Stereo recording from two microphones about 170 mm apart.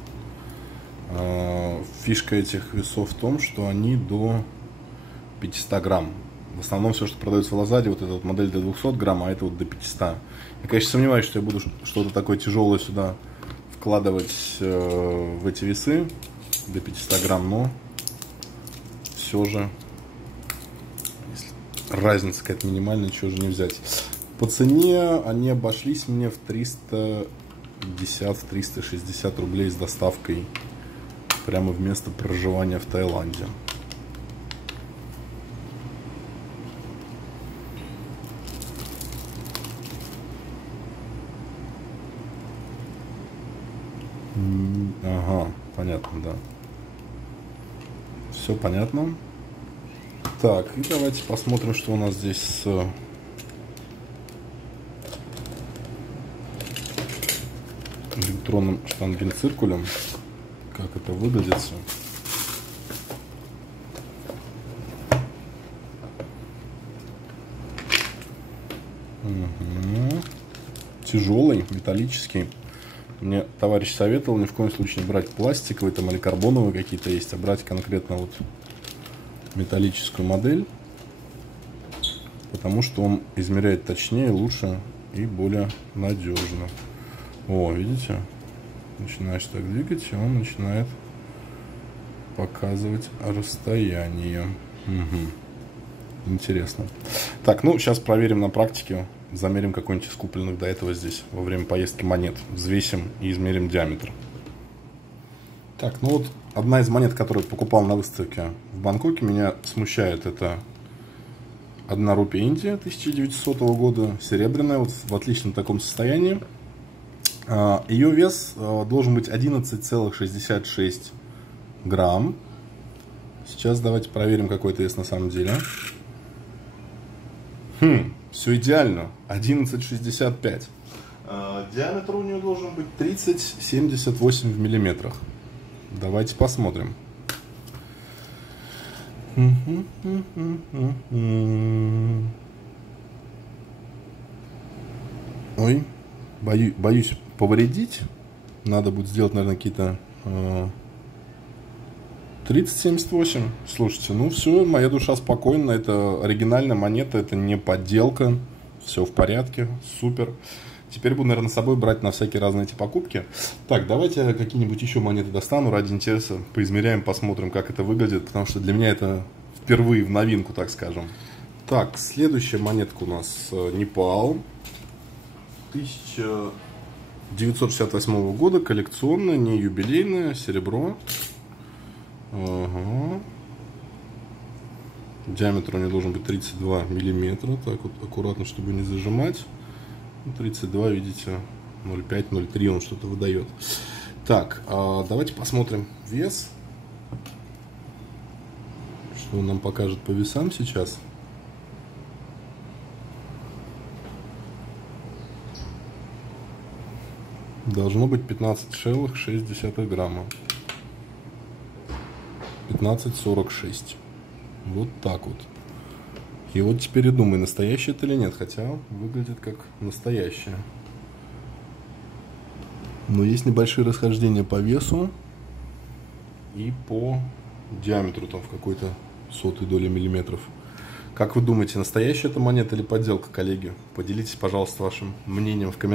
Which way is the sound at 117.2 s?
20° right (ahead or behind).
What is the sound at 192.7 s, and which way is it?
Speech, 35° right (ahead or behind).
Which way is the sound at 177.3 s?
20° right (ahead or behind).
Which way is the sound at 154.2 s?
35° right (ahead or behind).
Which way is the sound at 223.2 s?
50° right (ahead or behind).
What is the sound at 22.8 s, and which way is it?
Speech, 25° right (ahead or behind).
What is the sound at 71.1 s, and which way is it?
Speech, 15° right (ahead or behind).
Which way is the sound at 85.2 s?
10° right (ahead or behind).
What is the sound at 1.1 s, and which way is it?
Speech, 20° right (ahead or behind).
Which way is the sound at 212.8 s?
30° right (ahead or behind).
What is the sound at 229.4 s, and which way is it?
Speech, 40° right (ahead or behind).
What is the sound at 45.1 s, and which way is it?
Speech, 20° right (ahead or behind).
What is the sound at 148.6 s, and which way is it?
Speech, 50° right (ahead or behind).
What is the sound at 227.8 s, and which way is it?
Speech, 10° right (ahead or behind).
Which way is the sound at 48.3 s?
15° right (ahead or behind).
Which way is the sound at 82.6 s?
15° right (ahead or behind).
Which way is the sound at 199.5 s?
25° right (ahead or behind).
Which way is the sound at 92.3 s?
10° right (ahead or behind).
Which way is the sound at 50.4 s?
15° right (ahead or behind).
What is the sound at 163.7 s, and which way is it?
Speech, 30° right (ahead or behind).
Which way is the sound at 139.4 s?
30° right (ahead or behind).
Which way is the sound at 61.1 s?
15° right (ahead or behind).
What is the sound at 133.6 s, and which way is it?
Speech, 20° right (ahead or behind).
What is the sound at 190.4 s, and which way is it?
Speech, 5° right (ahead or behind).